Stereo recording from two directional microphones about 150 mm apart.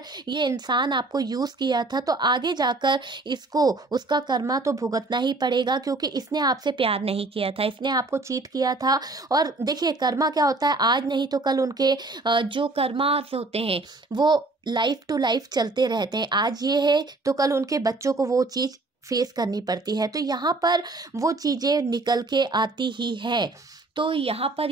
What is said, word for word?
ये इंसान आपको यूज़ किया था तो आगे जाकर इसको उसका कर्मा तो भुगतना ही पड़ेगा, क्योंकि इसने आपसे प्यार नहीं किया था, इसने आपको चीट किया था। और देखिए कर्मा क्या होता है, आज नहीं तो कल उनके जो कर्मास होते हैं वो लाइफ टू लाइफ चलते रहते हैं। आज ये है तो कल उनके बच्चों को वो चीज़ फेस करनी पड़ती है, तो यहाँ पर वो चीज़ें निकल के आती ही है। तो यहाँ पर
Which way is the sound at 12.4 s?
35° right (ahead or behind).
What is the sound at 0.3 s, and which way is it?
Speech, 30° right (ahead or behind).